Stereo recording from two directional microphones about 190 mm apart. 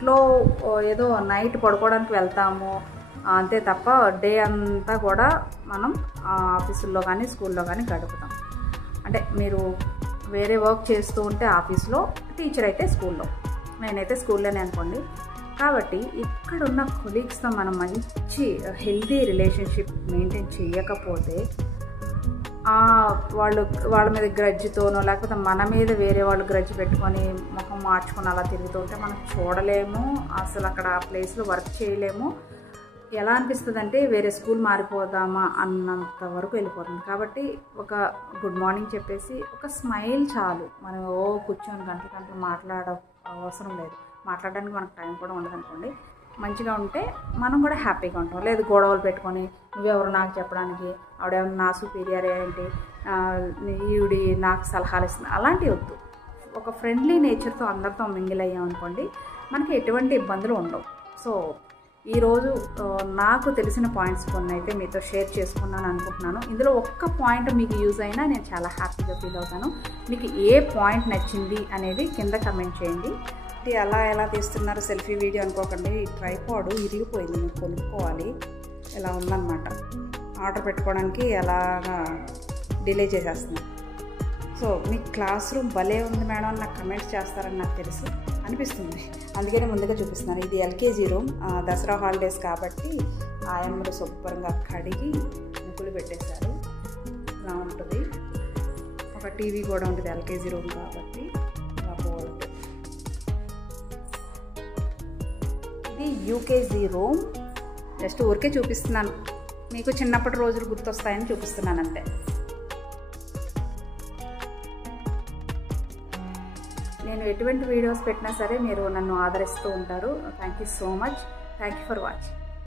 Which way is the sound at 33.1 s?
15° left (ahead or behind).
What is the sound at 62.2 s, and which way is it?
Speech, 15° left (ahead or behind).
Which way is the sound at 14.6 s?
Centre (ahead or behind).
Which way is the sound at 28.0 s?
Centre (ahead or behind).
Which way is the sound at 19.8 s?
Centre (ahead or behind).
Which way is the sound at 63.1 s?
10° left (ahead or behind).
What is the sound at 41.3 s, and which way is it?
Speech, 25° left (ahead or behind).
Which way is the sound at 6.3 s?
15° left (ahead or behind).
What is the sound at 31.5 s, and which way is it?
A woman's voice, 15° left (ahead or behind).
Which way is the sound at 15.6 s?
15° left (ahead or behind).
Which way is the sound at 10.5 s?
15° left (ahead or behind).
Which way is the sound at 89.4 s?
20° left (ahead or behind).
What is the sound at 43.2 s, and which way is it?
Speech, centre (ahead or behind).